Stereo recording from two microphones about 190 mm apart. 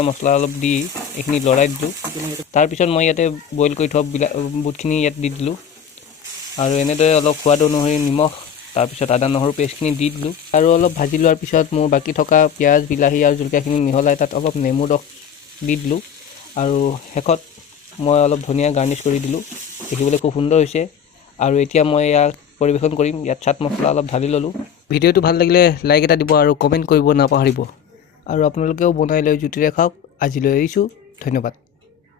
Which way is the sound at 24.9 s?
55° left (ahead or behind).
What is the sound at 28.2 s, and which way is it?
Speech, 40° left (ahead or behind).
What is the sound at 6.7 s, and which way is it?
Speech, 40° left (ahead or behind).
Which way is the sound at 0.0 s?
40° left (ahead or behind).